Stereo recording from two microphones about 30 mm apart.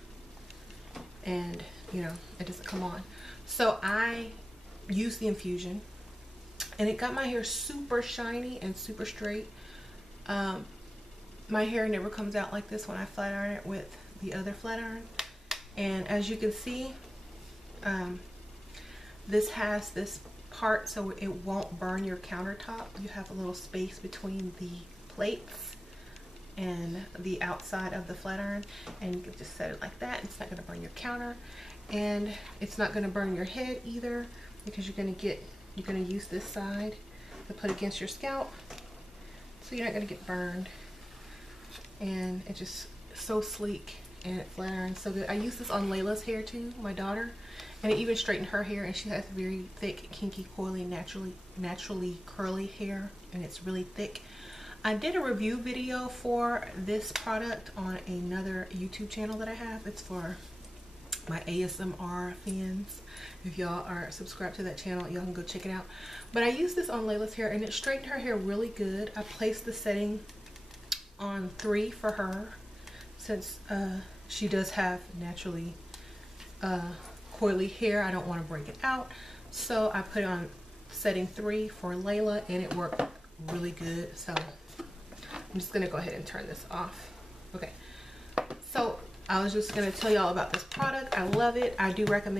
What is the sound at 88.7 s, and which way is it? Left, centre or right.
A woman's voice, centre.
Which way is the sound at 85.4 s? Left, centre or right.
Centre.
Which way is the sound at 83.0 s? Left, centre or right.
Right.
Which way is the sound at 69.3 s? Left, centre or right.
Centre.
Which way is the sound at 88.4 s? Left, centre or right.
Right.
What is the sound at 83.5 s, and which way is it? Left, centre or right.
A woman's voice, centre.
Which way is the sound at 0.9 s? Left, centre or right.
Centre.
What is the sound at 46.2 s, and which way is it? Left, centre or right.
Speech, centre.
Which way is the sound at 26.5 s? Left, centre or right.
Centre.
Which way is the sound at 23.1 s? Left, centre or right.
Centre.